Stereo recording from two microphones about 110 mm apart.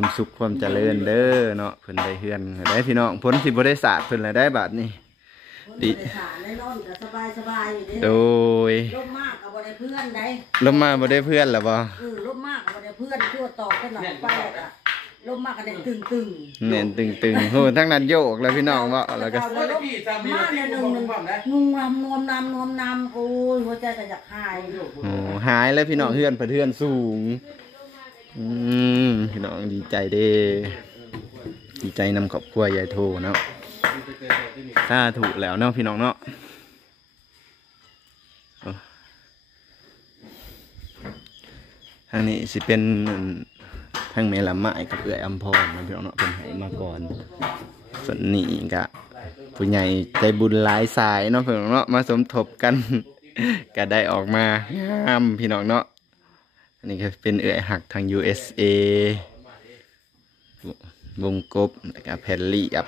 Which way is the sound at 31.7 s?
35° right (ahead or behind).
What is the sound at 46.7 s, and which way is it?
Speech, 90° right.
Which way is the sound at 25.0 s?
20° right (ahead or behind).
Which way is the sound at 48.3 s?
40° right (ahead or behind).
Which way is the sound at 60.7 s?
25° right (ahead or behind).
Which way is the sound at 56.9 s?
25° right (ahead or behind).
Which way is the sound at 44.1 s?
50° right (ahead or behind).